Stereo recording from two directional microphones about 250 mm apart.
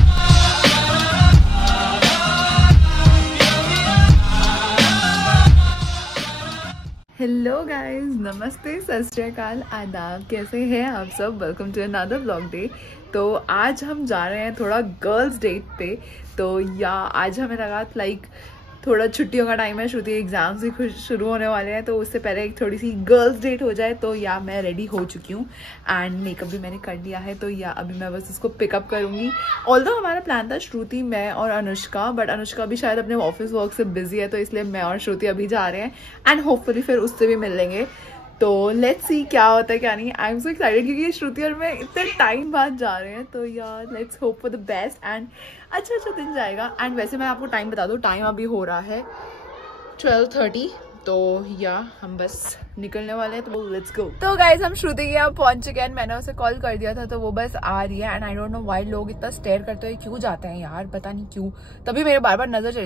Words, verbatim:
Hello guys, नमस्ते, सत श्री अकाल, आदाब। कैसे हैं आप सब? Welcome to another vlog day. तो आज हम जा रहे हैं थोड़ा गर्ल्स डेट पे। तो या आज हमें लगा लाइक थोड़ा छुट्टियों का टाइम है, श्रुति एग्जाम्स भी शुरू होने वाले हैं, तो उससे पहले एक थोड़ी सी गर्ल्स डेट हो जाए। तो या मैं रेडी हो चुकी हूँ एंड मेकअप भी मैंने कर लिया है। तो या अभी मैं बस उसको पिकअप करूँगी। ऑल्दो हमारा प्लान था श्रुति, मैं और अनुष्का, बट अनुष्का भी शायद अपने ऑफिस वर्क से बिजी है, तो इसलिए मैं और श्रुति अभी जा रहे हैं एंड होपफुली फिर उससे भी मिल लेंगे। तो लेट्स सी क्या होता है क्या नहीं। आई एम सो एक्साइटेड क्योंकि श्रुति और मैं इतने टाइम बाद जा रहे हैं। तो यार let's hope for the best and अच्छा अच्छा दिन जाएगा। एंड वैसे मैं आपको टाइम बता दूँ, टाइम अभी हो रहा है ट्वेल्व थर्टी। तो या हम बस निकलने वाले हैं, तो लेट्स गो। तो गाइज हम श्रुति के यहाँ पहुंच चुके हैं। मैंने उसे कॉल कर दिया था, तो वो बस आ रही है। And I don't know why लोग इतना स्टेयर करते हुए क्यों जाते हैं यार, पता नहीं क्यों। तभी मेरे बार बार नजर चली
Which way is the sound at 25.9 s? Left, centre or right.
Centre.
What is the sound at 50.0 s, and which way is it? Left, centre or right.
Speech, left.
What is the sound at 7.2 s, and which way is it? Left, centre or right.
A woman's voice, centre.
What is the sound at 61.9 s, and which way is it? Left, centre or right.
A woman's voice, centre.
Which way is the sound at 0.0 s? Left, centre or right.
Centre.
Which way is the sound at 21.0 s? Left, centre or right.
Centre.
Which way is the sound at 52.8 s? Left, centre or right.
Centre.